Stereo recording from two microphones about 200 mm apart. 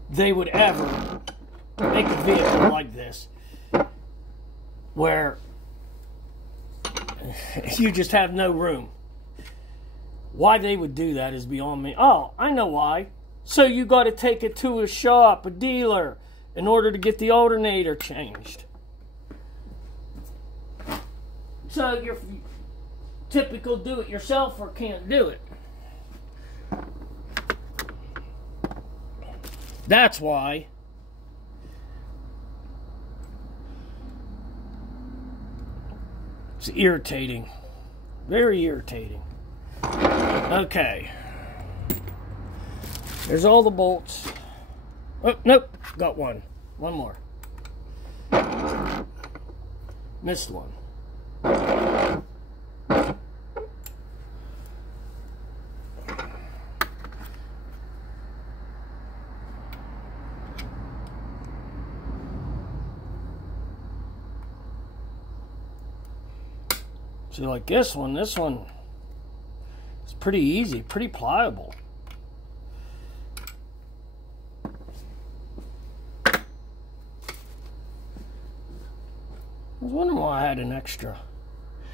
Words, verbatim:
they would ever make a vehicle like this, where you just have no room. Why they would do that is beyond me. Oh, I know why. So you got to take it to a shop, a dealer, in order to get the alternator changed. So your typical do-it-yourselfer can't do it. That's why. It's irritating. Very irritating. Okay. There's all the bolts. Oh, nope. Got one. One more. Missed one. See, like this one, this one is pretty easy, pretty pliable. I was wondering why I had an extra.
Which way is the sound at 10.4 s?
30° left (ahead or behind).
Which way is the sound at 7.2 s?
45° left (ahead or behind).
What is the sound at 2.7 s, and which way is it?
Speech, 40° left (ahead or behind).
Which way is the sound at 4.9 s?
25° left (ahead or behind).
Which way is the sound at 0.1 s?
35° left (ahead or behind).